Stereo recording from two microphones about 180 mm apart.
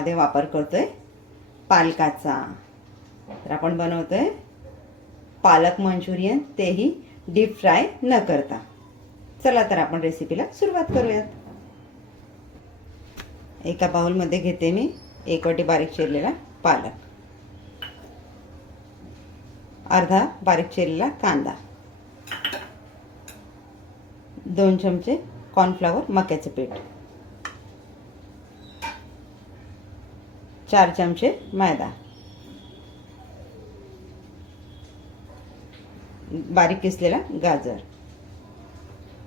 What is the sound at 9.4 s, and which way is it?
A woman's voice, 40° left (ahead or behind).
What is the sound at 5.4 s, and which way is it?
A woman's voice, 40° left (ahead or behind).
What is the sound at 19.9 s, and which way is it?
A woman's voice, 40° left (ahead or behind).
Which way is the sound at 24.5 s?
40° left (ahead or behind).